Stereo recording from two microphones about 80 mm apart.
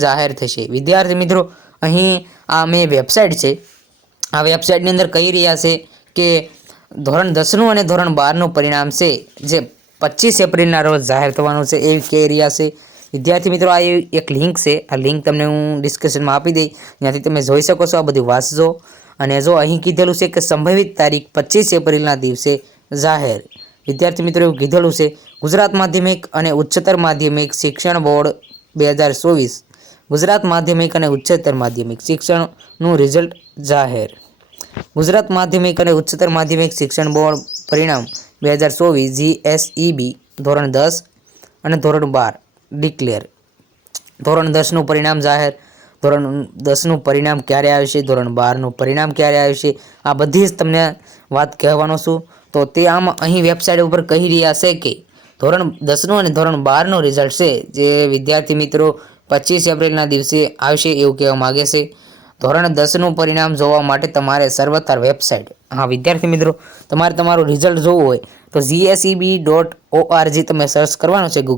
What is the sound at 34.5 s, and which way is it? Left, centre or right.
Speech, right.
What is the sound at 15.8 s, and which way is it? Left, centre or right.
Speech, right.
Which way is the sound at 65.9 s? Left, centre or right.
Centre.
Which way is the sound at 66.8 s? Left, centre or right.
Right.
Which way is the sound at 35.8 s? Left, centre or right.
Right.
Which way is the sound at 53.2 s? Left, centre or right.
Right.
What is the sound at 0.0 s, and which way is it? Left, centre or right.
Speech, right.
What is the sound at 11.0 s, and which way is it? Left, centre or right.
Speech, right.